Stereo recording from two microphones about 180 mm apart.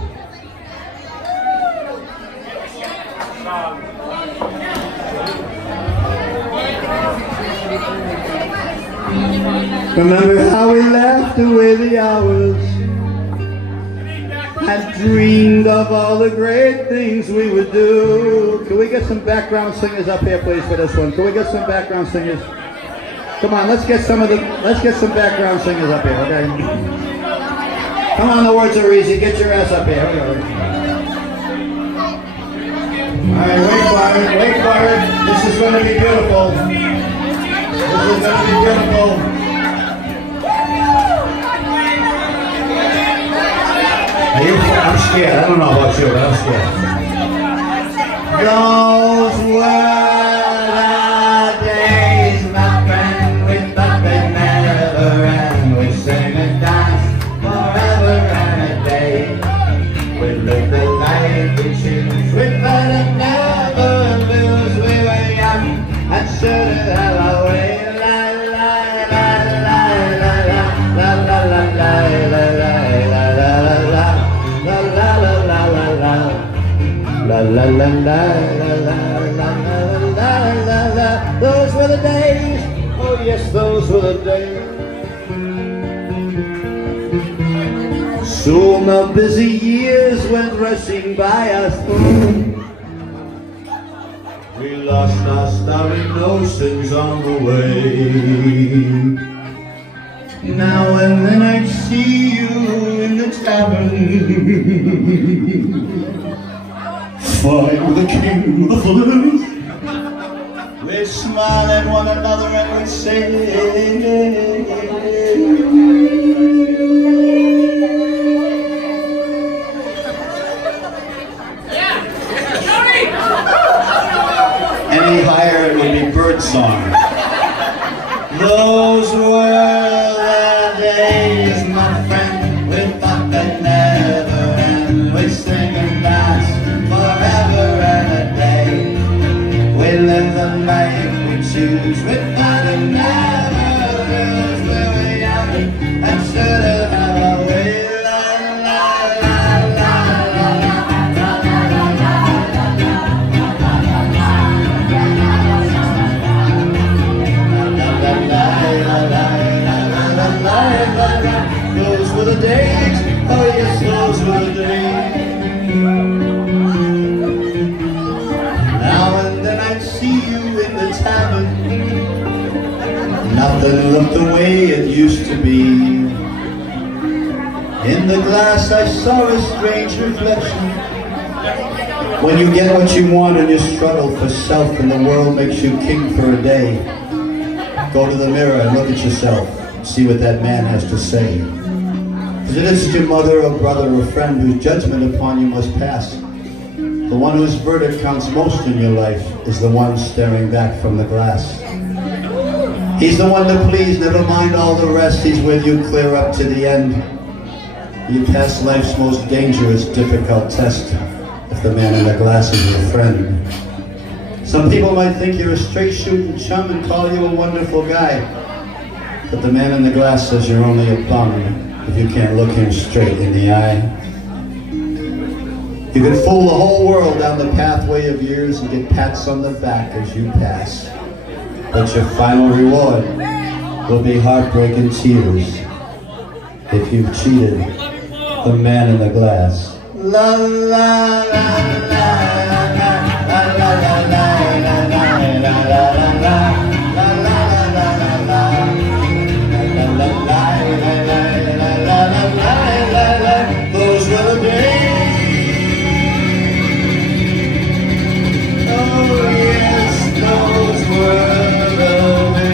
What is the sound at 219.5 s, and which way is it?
A man's voice, 45° right (ahead or behind).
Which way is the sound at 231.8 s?
45° right (ahead or behind).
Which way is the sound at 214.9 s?
45° right (ahead or behind).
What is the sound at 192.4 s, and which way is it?
A man's voice, 45° right (ahead or behind).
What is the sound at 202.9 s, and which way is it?
A man's voice, 45° right (ahead or behind).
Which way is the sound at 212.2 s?
45° right (ahead or behind).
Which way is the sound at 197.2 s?
45° right (ahead or behind).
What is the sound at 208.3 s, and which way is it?
A man's voice, 45° right (ahead or behind).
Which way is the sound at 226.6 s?
45° right (ahead or behind).